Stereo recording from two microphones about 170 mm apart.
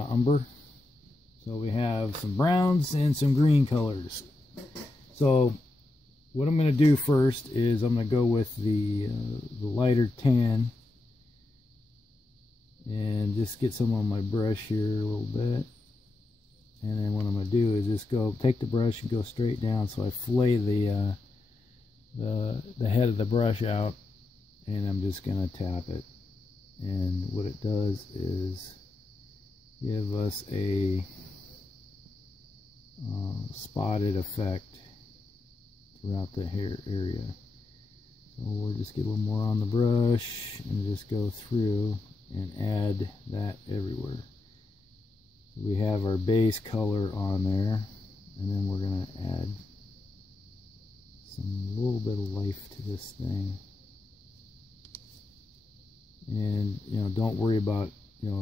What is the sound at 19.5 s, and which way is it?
Speech, 35° left (ahead or behind).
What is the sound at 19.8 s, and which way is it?
Speech, 20° left (ahead or behind).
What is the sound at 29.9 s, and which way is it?
Speech, 30° left (ahead or behind).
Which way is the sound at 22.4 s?
35° left (ahead or behind).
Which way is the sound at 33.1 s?
20° left (ahead or behind).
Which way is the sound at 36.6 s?
35° left (ahead or behind).